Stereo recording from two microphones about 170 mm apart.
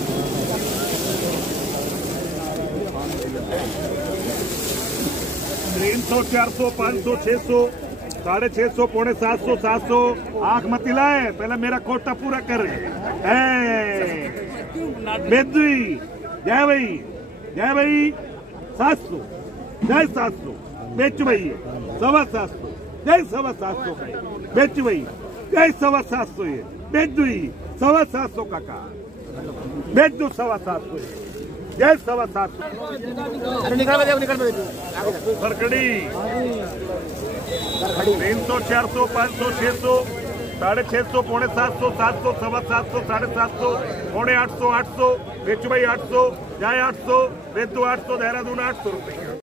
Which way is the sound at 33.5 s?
Centre (ahead or behind).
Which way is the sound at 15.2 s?
10° right (ahead or behind).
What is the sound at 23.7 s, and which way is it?
Speech, 55° right (ahead or behind).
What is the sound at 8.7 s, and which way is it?
Speech, 15° right (ahead or behind).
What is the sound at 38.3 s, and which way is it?
Speech, 5° right (ahead or behind).